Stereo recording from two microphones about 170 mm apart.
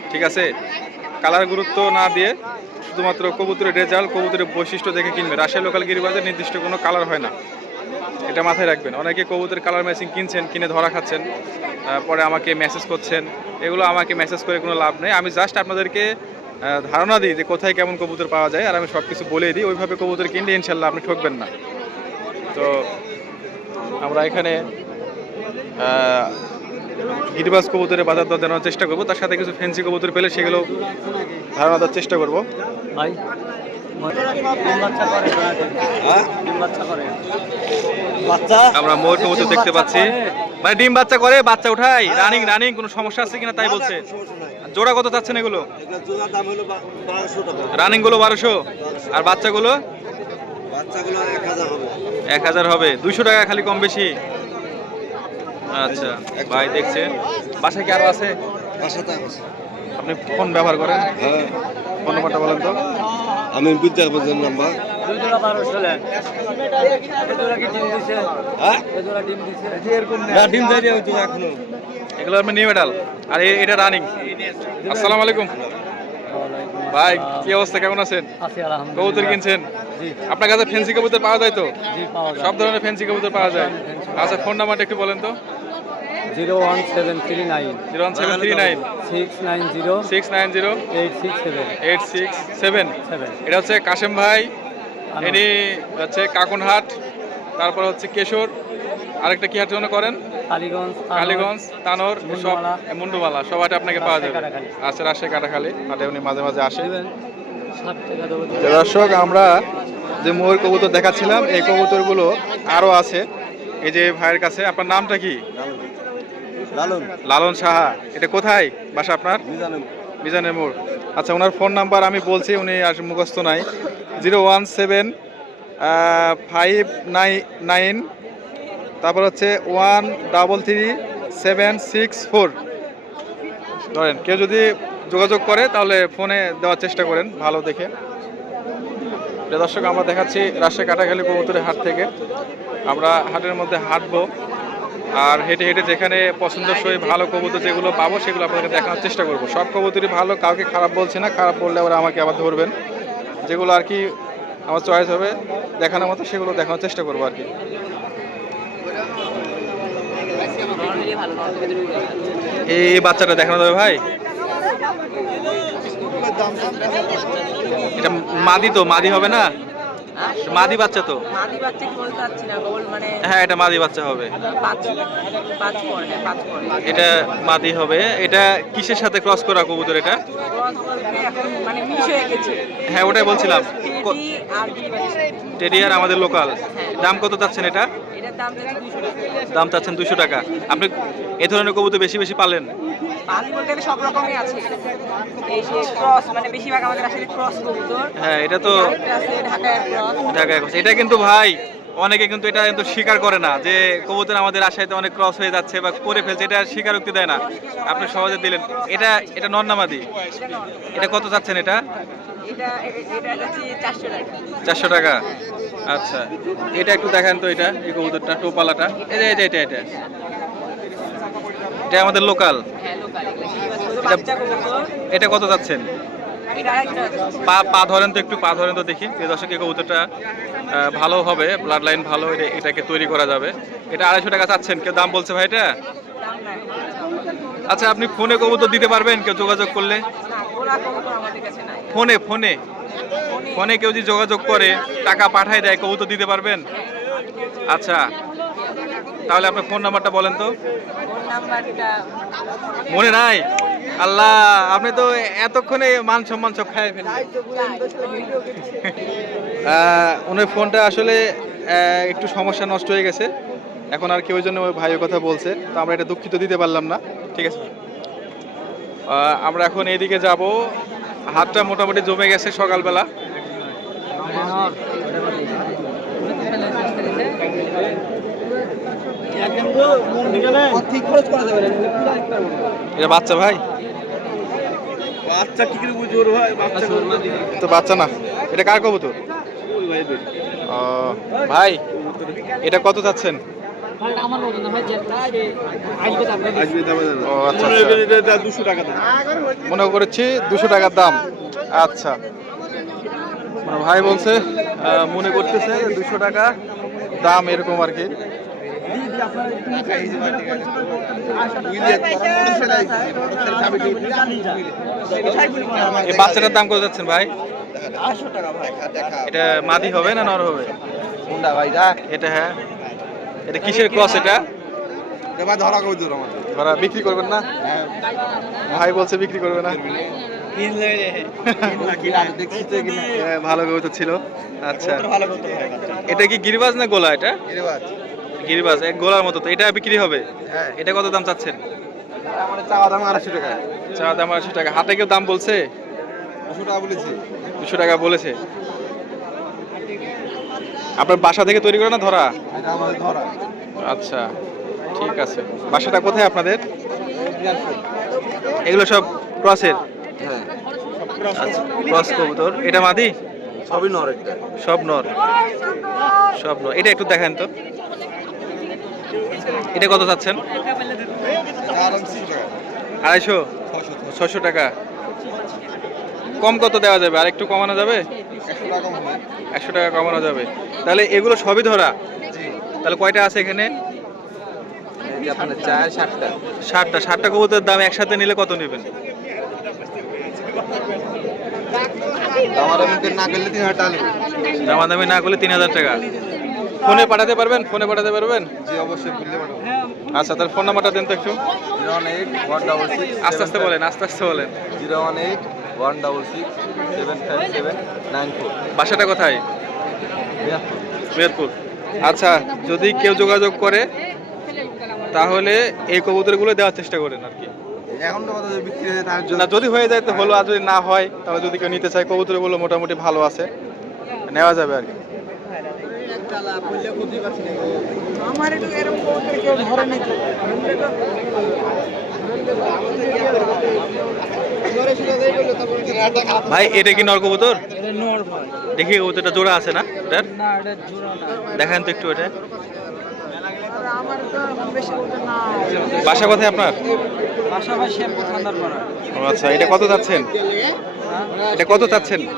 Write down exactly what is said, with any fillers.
ঠিক আছে, কালার গুরুত্ব না দিয়ে শুধুমাত্র কবুতরের রেজাল্ট, কবুতরের বৈশিষ্ট্য দেখে কিনবে। রাজশাহী লোকাল গিরিবাজে নির্দিষ্ট কোনো কালার হয় না, এটা মাথায় রাখবেন। অনেকে কবুতরের কালার ম্যাচিং কিনছেন, কিনে ধরা খাচ্ছেন, পরে আমাকে মেসেজ করছেন। এগুলো আমাকে মেসেজ করে কোনো লাভ নেই। আমি জাস্ট আপনাদেরকে ধারণা দিই যে কোথায় কেমন কবুতর পাওয়া যায়, আর আমি সব কিছু বলে দিই। ওইভাবে কবুতর কিনলে ইনশাল্লাহ আপনি ঠকবেন না। তো আমরা এখানে গিরিবাজ কবুতরের বাজার দর জানার চেষ্টা করবো, তার সাথে কিছু ফ্যান্সি কবুতর পেলে সেগুলো ধারণা দেওয়ার চেষ্টা করবো। ভাই আমরা মোর কবুতর দেখতে পাচ্ছি, মানে ডিম বাচ্চা করে, বাচ্চা উঠাই, রানিং রানিং কোনো সমস্যা আছে কিনা তাই বলছে। জোড়া কত চাচ্ছেন এগুলো? রানিং গুলো বারোশো, আর বাচ্চাগুলো এক হাজার হবে। দুইশো টাকা খালি কম বেশি। আচ্ছা ভাই দেখছেন, বাসায় কি আরো আছে? আপনি ফোন ব্যবহার করেন? হ্যাঁ। ফোন নাম্বারটা বলেন তো। আমি বিদ্যাপতির নাম্বার এগুলো আমি নিউ মেডাল, আর এটা রানিং। আসসালামু আলাইকুম ভাই, কি অবস্থা, কেমন আছেন? কবুতর কিনছেন? আপনার কাছে ফ্যান্সি কবুতর পাওয়া যায় তো? সব ধরনের ফ্যান্সি কবুতর পাওয়া যায়। আচ্ছা ফোন নাম্বারটা একটু বলেন তো। Zero one seven three nine zero one seven three nine six nine zero six nine zero eight six seven eight six seven seven এটা হচ্ছে কাশেম ভাই, ইনি হচ্ছে কাকুনহাট, তারপর হচ্ছে কেশর, আরেকটা কি হাট জন্য করেন? কালীগঞ্জ কালীগঞ্জ তানোর, সব মুন্ডুমালা, সব হাটে আপনাকে পাওয়া যাবে। আচ্ছা রাজশাহী কাটাখালী হাটে উনি মাঝে মাঝে আসে। দর্শক আমরা যে ময়ূর কবুতর দেখাচ্ছিলাম, এই কবুতরগুলো আরও আছে এই যে ভাইয়ের কাছে। আপনার নামটা কি? লালন লালন সাহা। এটা কোথায় বাসা আপনার? মিজানের মোড়। আচ্ছা ওনার ফোন নাম্বার আমি বলছি, উনি আর মুখস্থ নাই। Zero one seven five nine nine তারপর হচ্ছে one double three seven six four. ধরেন কেউ যদি যোগাযোগ করে তাহলে ফোনে দেওয়ার চেষ্টা করেন ভালো দেখে। দর্শক আমরা দেখাচ্ছি রাজশাহী কাটাখালী কবুতরের হাট থেকে। আমরা হাটের মধ্যে হাঁটবো, আর হেঁটে হেঁটে যেখানে পছন্দসই ভালো কবুতর যেগুলো পাবো সেগুলো আপনাকে দেখানোর চেষ্টা করব। সব কবুতরই ভালো, কাউকে খারাপ বলছি না, খারাপ বললে আবার আমাকে আবার ধরবেন। যেগুলো আর কি আমার চয়েস হবে দেখানোর মতো সেগুলো দেখানোর চেষ্টা করবো আর কি। এই বাচ্চাটা দেখানো যাবে ভাই? এটা মাদি তো, মাদি হবে না? মাদি বাচ্চা তো? হ্যাঁ এটা মাদি বাচ্চা হবে, এটা মাদি হবে। এটা কিসের সাথে ক্রস করা কবুতর? এটা হ্যাঁ ওটাই বলছিলাম, টেডি আর আমাদের লোকাল। দাম কত চাচ্ছেন এটা? দাম চাচ্ছেন দুশো টাকা। আপনি এই ধরনের কবুতর বেশি বেশি পালেন? সব রকমই আছে, এই যে ক্রস মানে বেশিরভাগ আমাদের আসলে ক্রস কবুতর। হ্যাঁ এটা তো ঢাকায় ক্রস, ঢাকায় ক্রস। এটা কিন্তু ভাই অনেকে কিন্তু এটা কিন্তু স্বীকার করে না যে কবুতর আমাদের আশাইতে অনেক ক্রস হয়ে যাচ্ছে বা করে ফেলছে, এটা স্বীকারোক্তি দেয় না। আপনি সহজে দিলেন। এটা এটা নন্নামাদি। এটা কত চাচ্ছেন? এটা চারশো টাকা। আচ্ছা এটা একটু দেখেন তো, এটা এই কবুতরটা টোপালাটা, এটা এটা এটা এটা এটা আমাদের লোকাল। এটা কত যাচ্ছেন? পা পা ধরেন তো, একটু পা ধরেন তো দেখি। এই দর্শক এই কবুতরটা ভালো হবে, ব্লাড লাইন ভালো, এটাকে তৈরি করা যাবে। এটা আড়াইশো টাকা চাচ্ছেন। কেউ দাম বলছে ভাই? এটা আচ্ছা, আপনি ফোনে কবুতর দিতে পারবেন কেউ যোগাযোগ করলে? ফোনে ফোনে ফোনে কেউ যদি যোগাযোগ করে টাকা পাঠায় দেয় কবুতর দিতে পারবেন? আচ্ছা, তাহলে আপনার ফোন নাম্বারটা বলেন তো। মনে নাই? আল্লাহ, আপনি তো এতক্ষণে মান সম্মান সব খাই ফেললেন। ওনার ফোনটা আসলে একটু সমস্যা, নষ্ট হয়ে গেছে এখন, আর কি ওই জন্য ওই ভাইয়ের কথা বলছে, তো আমরা এটা দুঃখিত দিতে পারলাম না। ঠিক আছে, আমরা এখন এইদিকে যাব। হাতটা মোটামুটি জমে গেছে সকালবেলা। এটা বাচ্চা ভাই? বাচ্চা কি করে বুঝবো ভাই? বাচ্চা তো বাচ্চা না। এটা কার কবুতর? ও ভাই, এটা কত চাচ্ছেন? মনে করেছি দুশো টাকার দাম। আচ্ছা, ভাই বলছে মনে করতেছে দুশো টাকা দাম, এরকম আর কি। বাচ্চাটার দাম কত যাচ্ছেন ভাই? এটা মাদি হবে না নর হবে? এটা হ্যাঁ, এটা কিসের ক্রস? এটা ধরা বিক্রি করবেন না? ভাই বলছে বিক্রি করবে না। ভালো কবুতর ছিল। আচ্ছা, এটা কি গিরিবাজ না গোলা? এটা গিরিবাজ, এক গোলার মতো। তো এটা বিক্রি হবে? এটা কত দাম চাচ্ছেন? চাওয়া দাম আড়াইশো টাকা। চাওয়া দাম আড়াইশো টাকা। হাটে কেউ দাম বলছে? দুশো টাকা বলেছে। দুশো টাকা বলেছে। আপনার বাসা থেকে তৈরি করে না ধরা? ধরা। আচ্ছা, ঠিক আছে। বাসাটা কোথায় আপনাদের? এগুলো সব ক্রসের? হ্যাঁ, ক্রস কবুতর। এটা মাদি? সবই নর। সব নর? সব নর। এটা একটু দেখেন তো, এটা কত চাচ্ছেন? আড়াইশো? ছশো টাকা। কম কত দেওয়া যাবে? আর একটু কমানো যাবে? একশো টাকা কমানো যাবে। তাহলে এগুলো সবই ধরা? তাহলে কয়টা আছে এখানে? ষাটটা। ষাটটা ষাটটা কবুতরের দাম একসাথে নিলে কত নেবেন? দামাদামি না করলে তিন হাজার টাকা। ফোনে পাঠাতে পারবেন? ফোনে পাঠাতে পারবেন? জি অবশ্যই। আচ্ছা, তাহলে ফোন নাম্বারটা দেন তো একটু। Zero one eight one double six. আস্তে আস্তে বলেন, আস্তে আস্তে বলেন। Zero one eight one double six seven five seven nine four. বাসাটা কোথায়? মেহেরপুর। আচ্ছা, যদি কেউ যোগাযোগ করে তাহলে এই কবুতরগুলো দেওয়ার চেষ্টা করেন আর কি। এখন তো বিক্রি হয়ে যায় না, যদি হয়ে যায় তো হলো, আর যদি না হয় তাহলে যদি কেউ নিতে চায়, কবুতরগুলো মোটামুটি ভালো আছে, নেওয়া যাবে আর কি। ভাই এটা কি নর কবুতর? দেখি কবুতরটা জোড়া আছে না? দেখেন তো একটু। এটা বাসা কোথায় আপনার? আচ্ছা, এটা কত চাচ্ছেন? এটা কত চাচ্ছেন?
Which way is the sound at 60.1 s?
5° left (ahead or behind).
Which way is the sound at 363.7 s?
15° right (ahead or behind).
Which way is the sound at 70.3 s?
90° left.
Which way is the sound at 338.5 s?
10° left (ahead or behind).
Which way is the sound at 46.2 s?
55° left (ahead or behind).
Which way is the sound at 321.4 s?
30° left (ahead or behind).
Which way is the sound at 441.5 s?
5° right (ahead or behind).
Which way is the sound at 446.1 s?
5° left (ahead or behind).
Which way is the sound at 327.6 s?
45° left (ahead or behind).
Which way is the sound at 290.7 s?
Centre (ahead or behind).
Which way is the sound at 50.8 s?
70° left (ahead or behind).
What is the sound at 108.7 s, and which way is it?
A man's voice, centre (ahead or behind).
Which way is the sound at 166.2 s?
55° left (ahead or behind).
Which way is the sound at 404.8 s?
25° left (ahead or behind).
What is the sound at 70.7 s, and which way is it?
A man's voice, 80° left.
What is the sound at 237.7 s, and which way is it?
Speech, centre (ahead or behind).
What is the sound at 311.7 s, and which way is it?
Speech, 80° left.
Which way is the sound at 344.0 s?
5° left (ahead or behind).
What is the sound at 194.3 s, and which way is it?
A man's voice, centre (ahead or behind).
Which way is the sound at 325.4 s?
60° left (ahead or behind).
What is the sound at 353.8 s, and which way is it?
A man's voice, 5° left (ahead or behind).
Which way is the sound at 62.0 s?
5° right (ahead or behind).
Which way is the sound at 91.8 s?
Centre (ahead or behind).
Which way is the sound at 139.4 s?
Centre (ahead or behind).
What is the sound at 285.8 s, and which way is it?
A man's voice, 65° left (ahead or behind).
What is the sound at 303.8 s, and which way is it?
A man's voice, 5° right (ahead or behind).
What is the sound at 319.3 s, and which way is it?
Speech, 5° left (ahead or behind).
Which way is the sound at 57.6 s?
20° left (ahead or behind).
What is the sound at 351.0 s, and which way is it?
A man's voice, centre (ahead or behind).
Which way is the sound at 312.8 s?
30° left (ahead or behind).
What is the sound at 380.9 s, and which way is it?
Speech, 15° left (ahead or behind).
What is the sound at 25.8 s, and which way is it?
Speech, 10° left (ahead or behind).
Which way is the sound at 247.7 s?
Centre (ahead or behind).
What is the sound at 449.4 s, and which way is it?
Speech, centre (ahead or behind).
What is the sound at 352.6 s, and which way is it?
Speech, 30° left (ahead or behind).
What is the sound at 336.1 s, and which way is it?
Speech, 15° left (ahead or behind).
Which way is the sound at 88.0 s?
Centre (ahead or behind).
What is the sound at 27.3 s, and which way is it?
Speech, 5° left (ahead or behind).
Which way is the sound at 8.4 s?
Centre (ahead or behind).